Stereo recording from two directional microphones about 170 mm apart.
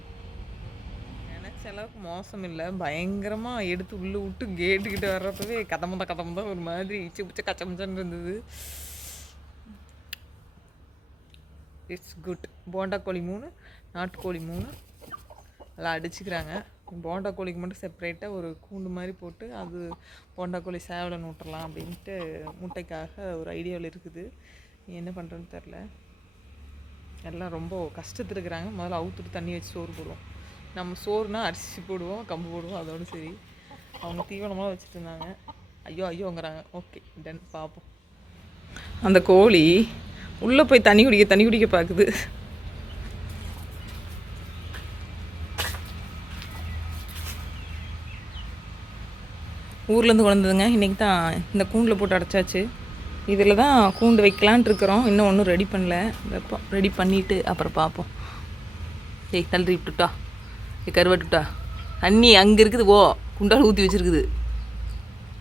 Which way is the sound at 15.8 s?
5° right (ahead or behind).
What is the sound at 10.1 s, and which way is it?
Tick, 10° right (ahead or behind).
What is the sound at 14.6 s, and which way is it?
Fowl, 50° right (ahead or behind).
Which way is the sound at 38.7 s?
5° right (ahead or behind).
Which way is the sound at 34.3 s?
5° right (ahead or behind).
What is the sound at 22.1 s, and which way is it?
Speech, 5° right (ahead or behind).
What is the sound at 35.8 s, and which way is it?
Speech, 5° right (ahead or behind).